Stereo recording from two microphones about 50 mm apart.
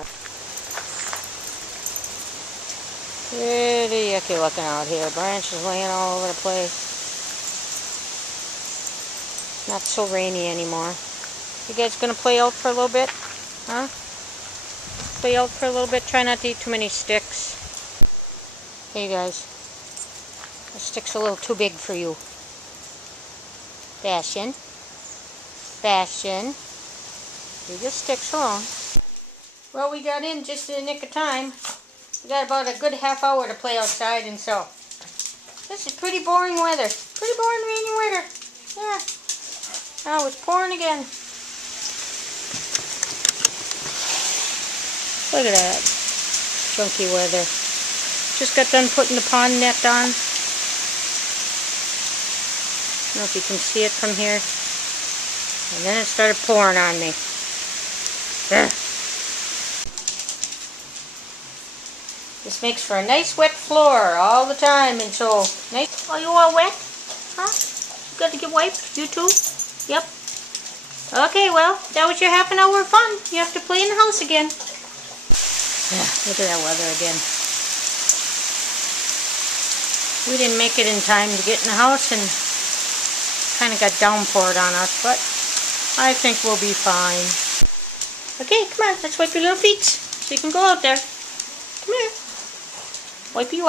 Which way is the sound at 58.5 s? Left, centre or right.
Centre.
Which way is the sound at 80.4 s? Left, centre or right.
Centre.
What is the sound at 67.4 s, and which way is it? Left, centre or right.
Speech, left.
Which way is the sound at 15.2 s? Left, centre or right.
Centre.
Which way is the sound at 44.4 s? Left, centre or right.
Centre.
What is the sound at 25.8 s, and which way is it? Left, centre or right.
Speech, centre.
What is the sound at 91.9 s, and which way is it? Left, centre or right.
Rain, left.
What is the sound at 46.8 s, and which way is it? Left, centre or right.
Speech, centre.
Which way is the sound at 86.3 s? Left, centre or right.
Centre.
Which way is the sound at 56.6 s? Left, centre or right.
Left.